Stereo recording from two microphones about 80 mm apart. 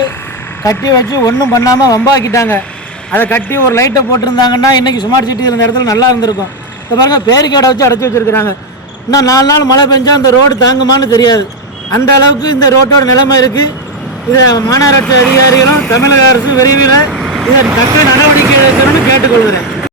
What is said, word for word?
கட்டி வச்சு ஒன்றும் பண்ணாமல் வம்பாக்கிட்டாங்க. அதை கட்டி ஒரு லைட்டை போட்டிருந்தாங்கன்னா இன்றைக்கி ஸ்மார்ட் சிட்டி இருந்த இடத்துல நல்லா இருந்திருக்கும். இப்போ பாருங்கள் பேரிக்கேடை வச்சு அடைச்சி வச்சுருக்குறாங்க. இன்னும் நாலு நாள் மழை பெஞ்சால் அந்த ரோடு தாங்குமான்னு தெரியாது. அந்த அளவுக்கு இந்த ரோட்டோட நிலைமை இருக்குது. இதை மாநகராட்சி அதிகாரிகளும் தமிழக அரசும் விரைவில் இதை தக்க நடவடிக்கை எடுக்கணும்னு கேட்டுக்கொள்கிறேன்.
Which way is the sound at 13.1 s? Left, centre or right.
Left.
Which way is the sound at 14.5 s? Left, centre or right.
Left.